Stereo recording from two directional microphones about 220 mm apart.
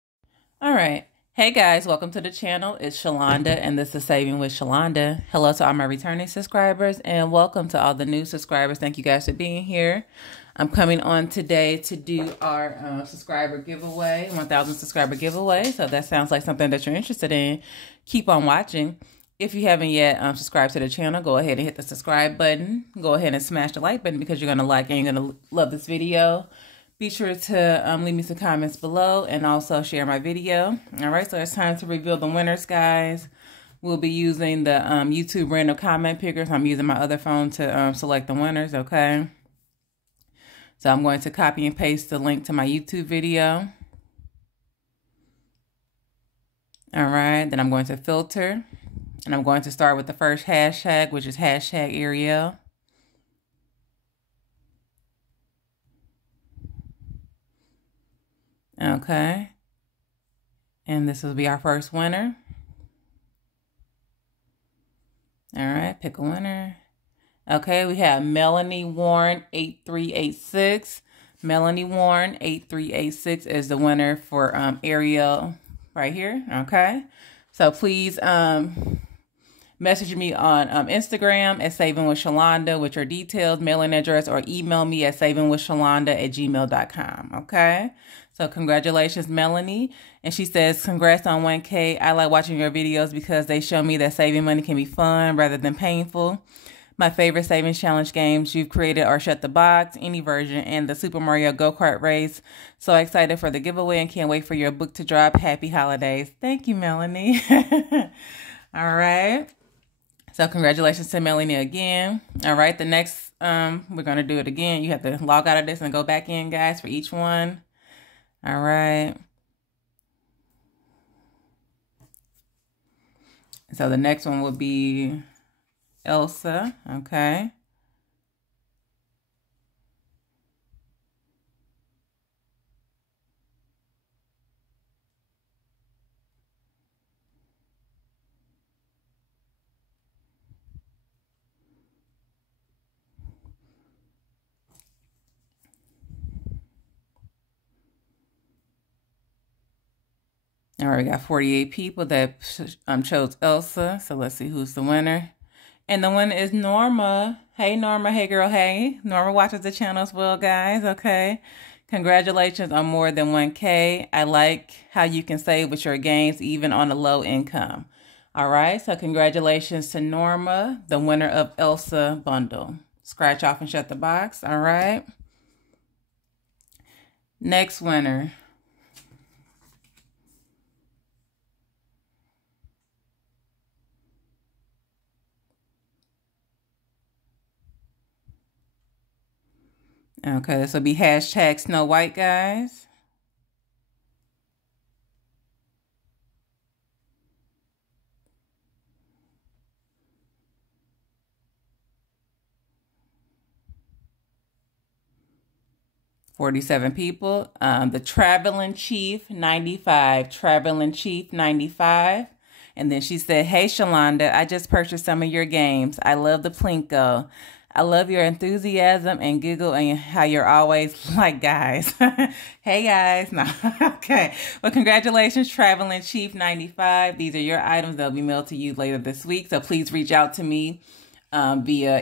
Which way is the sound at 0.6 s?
35° left (ahead or behind).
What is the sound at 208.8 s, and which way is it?
Speech, 30° left (ahead or behind).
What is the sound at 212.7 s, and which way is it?
Speech, 45° left (ahead or behind).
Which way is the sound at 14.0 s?
40° left (ahead or behind).